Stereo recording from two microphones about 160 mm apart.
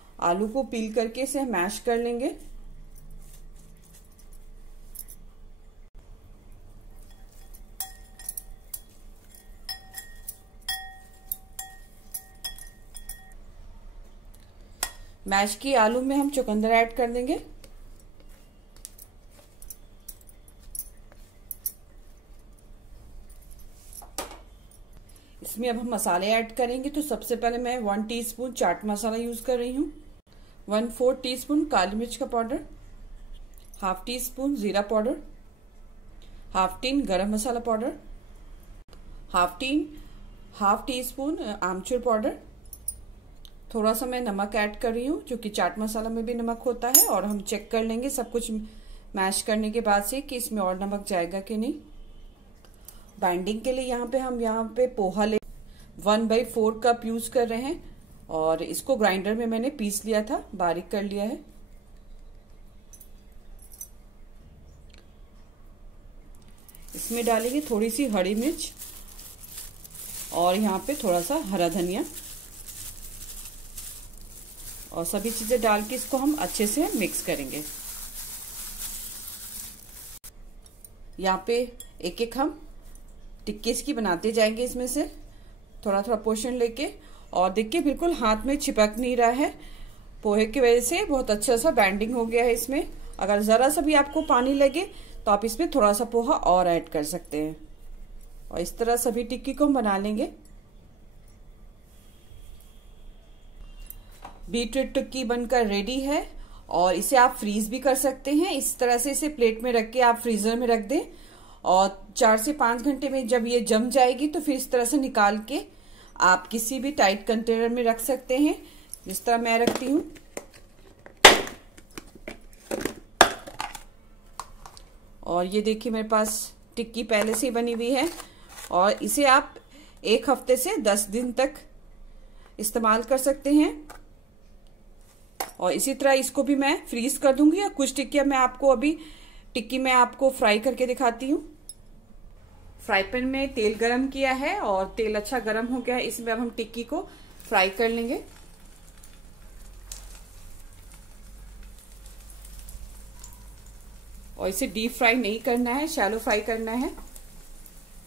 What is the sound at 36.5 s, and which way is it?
A woman's voice, 45° right (ahead or behind).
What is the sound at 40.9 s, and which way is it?
A woman's voice, 50° right (ahead or behind).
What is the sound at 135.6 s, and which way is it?
A woman's voice, 45° right (ahead or behind).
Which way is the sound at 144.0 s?
Centre (ahead or behind).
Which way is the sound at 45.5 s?
45° right (ahead or behind).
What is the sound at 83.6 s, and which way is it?
Speech, 45° right (ahead or behind).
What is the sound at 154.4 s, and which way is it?
A woman's voice, 40° right (ahead or behind).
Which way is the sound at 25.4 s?
50° right (ahead or behind).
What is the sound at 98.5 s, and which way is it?
A woman's voice, 45° right (ahead or behind).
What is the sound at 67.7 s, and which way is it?
Speech, 50° right (ahead or behind).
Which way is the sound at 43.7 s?
50° right (ahead or behind).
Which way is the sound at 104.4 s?
35° right (ahead or behind).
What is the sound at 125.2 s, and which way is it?
A woman's voice, 40° right (ahead or behind).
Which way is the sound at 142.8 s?
10° right (ahead or behind).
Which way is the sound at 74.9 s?
45° right (ahead or behind).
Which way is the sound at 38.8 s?
50° right (ahead or behind).